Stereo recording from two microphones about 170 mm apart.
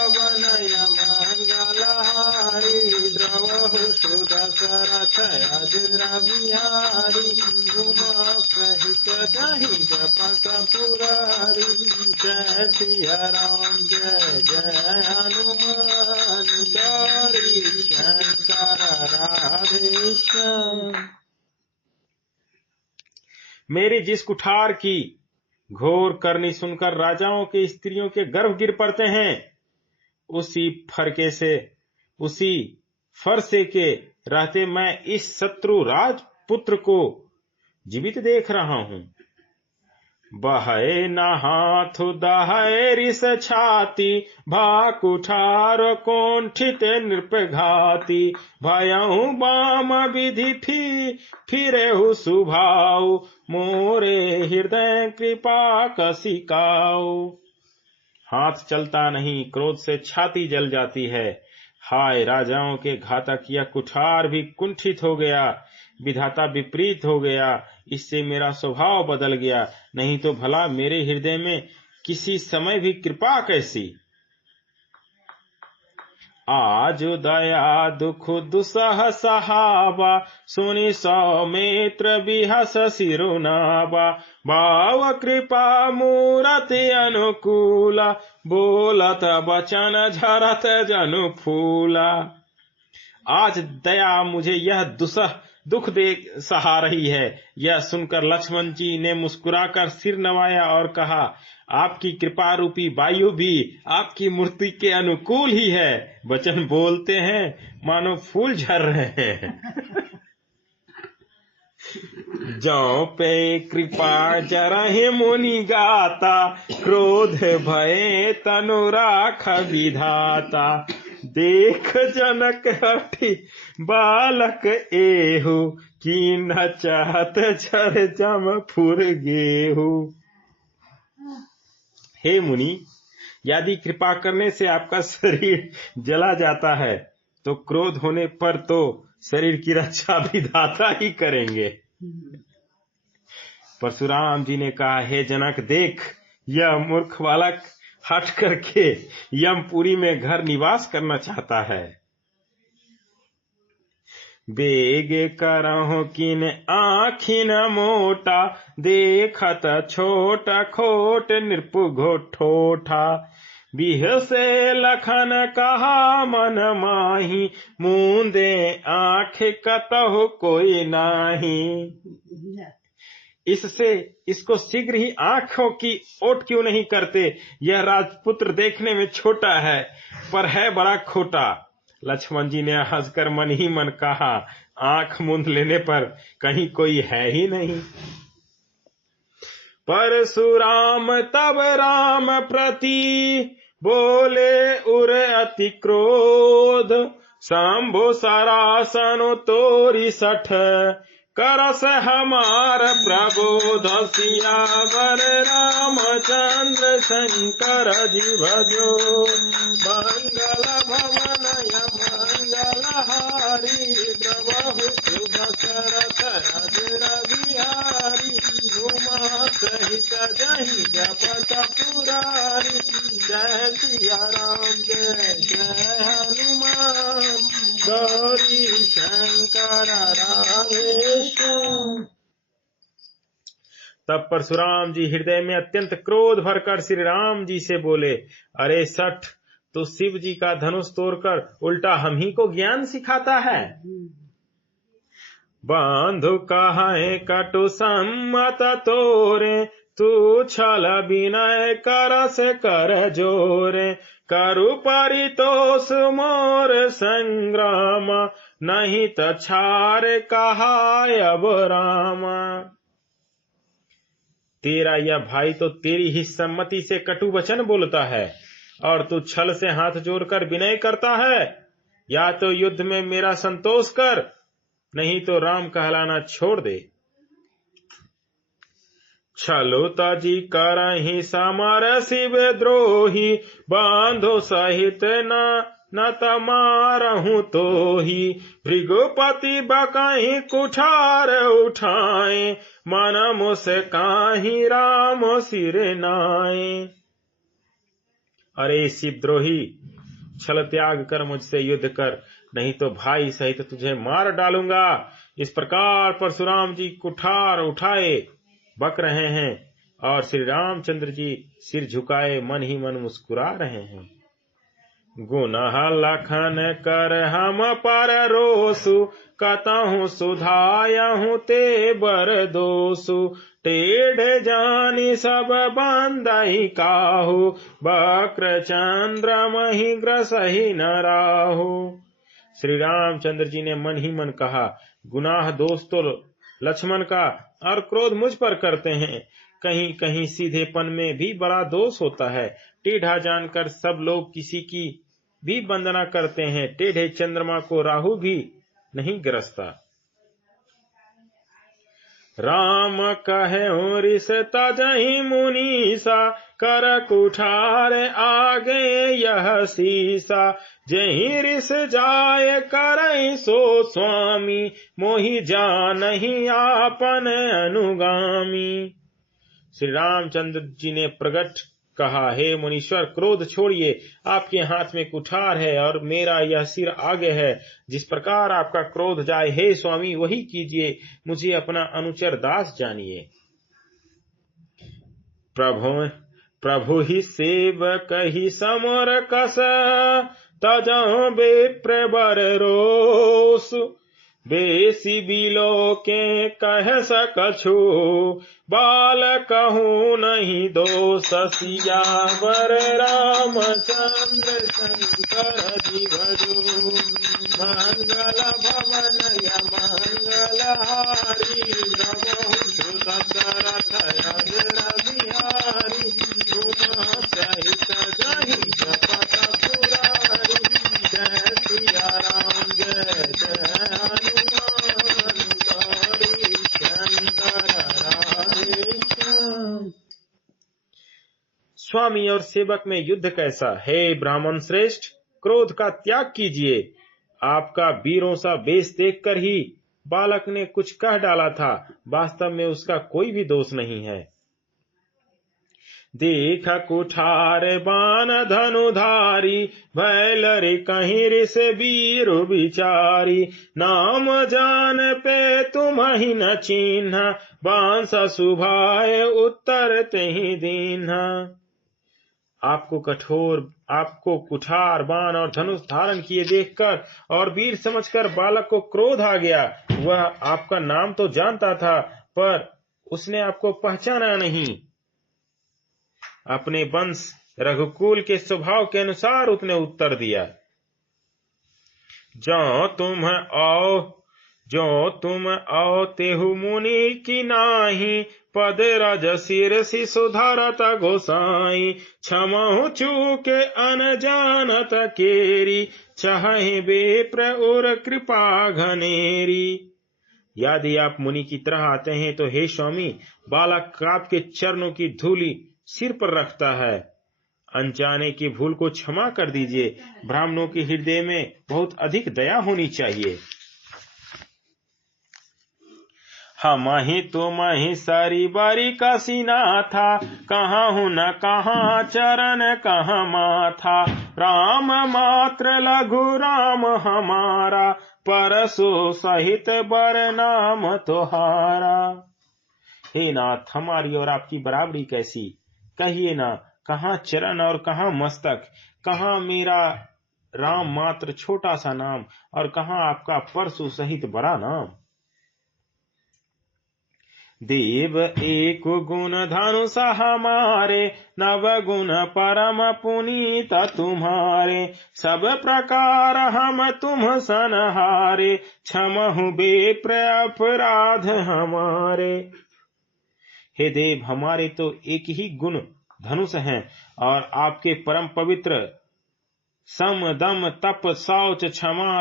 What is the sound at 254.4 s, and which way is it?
Mantra, 10° left (ahead or behind).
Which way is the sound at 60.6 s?
20° left (ahead or behind).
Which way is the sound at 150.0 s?
30° left (ahead or behind).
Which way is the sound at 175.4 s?
10° left (ahead or behind).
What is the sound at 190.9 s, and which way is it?
Speech, 20° left (ahead or behind).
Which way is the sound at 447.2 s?
20° left (ahead or behind).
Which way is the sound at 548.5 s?
20° left (ahead or behind).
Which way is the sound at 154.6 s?
15° left (ahead or behind).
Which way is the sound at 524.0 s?
Centre (ahead or behind).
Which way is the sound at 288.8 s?
10° left (ahead or behind).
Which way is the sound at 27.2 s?
35° left (ahead or behind).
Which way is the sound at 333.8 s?
20° left (ahead or behind).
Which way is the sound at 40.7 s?
20° left (ahead or behind).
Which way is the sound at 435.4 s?
10° left (ahead or behind).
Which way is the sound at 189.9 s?
15° left (ahead or behind).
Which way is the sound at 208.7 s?
40° left (ahead or behind).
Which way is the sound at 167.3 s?
20° left (ahead or behind).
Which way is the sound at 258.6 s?
10° left (ahead or behind).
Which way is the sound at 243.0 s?
15° left (ahead or behind).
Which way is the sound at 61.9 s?
20° left (ahead or behind).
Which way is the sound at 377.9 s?
10° left (ahead or behind).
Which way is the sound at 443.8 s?
30° left (ahead or behind).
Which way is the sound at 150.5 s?
15° left (ahead or behind).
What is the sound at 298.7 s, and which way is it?
A man's voice, 15° left (ahead or behind).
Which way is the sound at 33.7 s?
20° left (ahead or behind).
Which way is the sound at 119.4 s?
20° left (ahead or behind).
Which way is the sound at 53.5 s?
30° left (ahead or behind).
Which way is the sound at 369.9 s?
10° left (ahead or behind).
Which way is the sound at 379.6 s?
10° left (ahead or behind).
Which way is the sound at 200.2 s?
35° left (ahead or behind).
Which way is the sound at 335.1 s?
15° left (ahead or behind).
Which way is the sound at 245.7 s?
20° left (ahead or behind).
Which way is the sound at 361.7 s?
10° left (ahead or behind).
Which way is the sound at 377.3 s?
30° left (ahead or behind).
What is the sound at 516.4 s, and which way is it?
Speech, centre (ahead or behind).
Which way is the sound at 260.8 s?
40° left (ahead or behind).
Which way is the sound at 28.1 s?
20° left (ahead or behind).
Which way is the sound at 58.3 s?
20° left (ahead or behind).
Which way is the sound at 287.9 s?
35° left (ahead or behind).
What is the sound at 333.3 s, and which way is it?
Mantra, 15° left (ahead or behind).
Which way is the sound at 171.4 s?
15° left (ahead or behind).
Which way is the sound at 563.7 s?
20° left (ahead or behind).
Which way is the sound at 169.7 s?
20° left (ahead or behind).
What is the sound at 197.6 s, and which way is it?
A man's voice, 5° left (ahead or behind).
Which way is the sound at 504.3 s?
20° left (ahead or behind).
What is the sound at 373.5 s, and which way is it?
Speech, 30° left (ahead or behind).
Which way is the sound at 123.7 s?
15° left (ahead or behind).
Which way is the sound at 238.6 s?
15° left (ahead or behind).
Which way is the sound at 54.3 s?
20° left (ahead or behind).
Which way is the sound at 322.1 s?
30° left (ahead or behind).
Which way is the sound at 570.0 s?
25° left (ahead or behind).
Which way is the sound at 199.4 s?
15° left (ahead or behind).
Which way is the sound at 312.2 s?
15° left (ahead or behind).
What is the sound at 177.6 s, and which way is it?
Mantra, 25° left (ahead or behind).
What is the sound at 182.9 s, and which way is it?
Speech, 10° left (ahead or behind).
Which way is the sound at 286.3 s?
10° left (ahead or behind).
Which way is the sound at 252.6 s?
35° left (ahead or behind).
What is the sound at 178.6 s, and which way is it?
A man's voice, 10° left (ahead or behind).